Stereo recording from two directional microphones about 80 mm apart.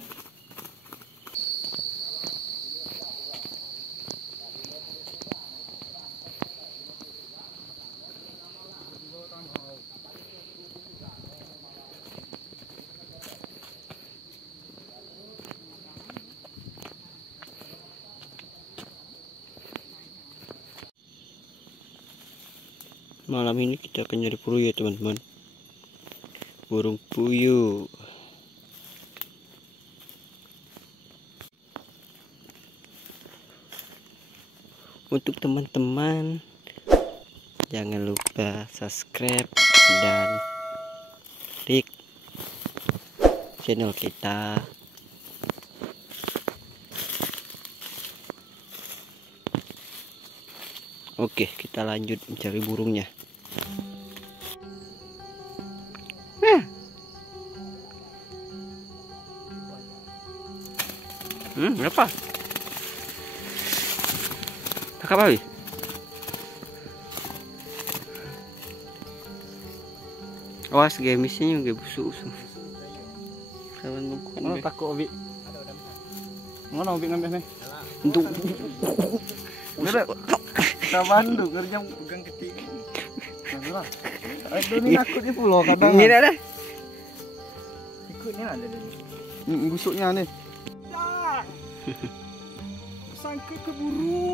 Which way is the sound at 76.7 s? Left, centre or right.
Centre.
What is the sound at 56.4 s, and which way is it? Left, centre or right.
Music, left.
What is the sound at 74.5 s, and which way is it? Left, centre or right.
Speech, centre.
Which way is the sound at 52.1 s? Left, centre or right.
Left.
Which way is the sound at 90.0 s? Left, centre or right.
Left.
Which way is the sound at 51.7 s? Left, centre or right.
Centre.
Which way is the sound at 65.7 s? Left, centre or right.
Left.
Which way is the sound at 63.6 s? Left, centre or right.
Left.